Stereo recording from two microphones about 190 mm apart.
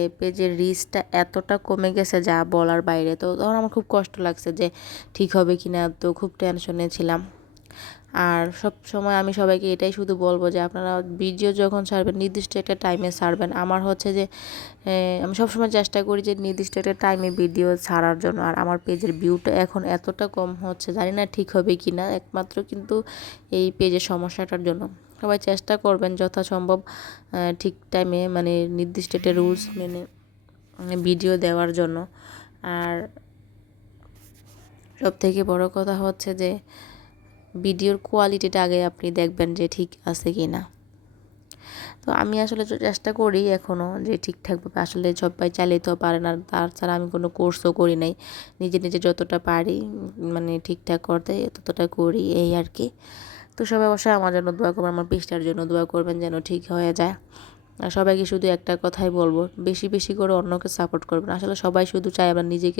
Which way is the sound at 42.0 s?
45° left (ahead or behind).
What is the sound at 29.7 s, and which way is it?
Speech, 25° left (ahead or behind).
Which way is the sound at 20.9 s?
45° left (ahead or behind).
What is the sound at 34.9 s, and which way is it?
A woman's voice, 40° left (ahead or behind).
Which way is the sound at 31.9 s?
20° left (ahead or behind).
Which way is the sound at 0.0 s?
45° left (ahead or behind).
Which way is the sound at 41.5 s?
45° left (ahead or behind).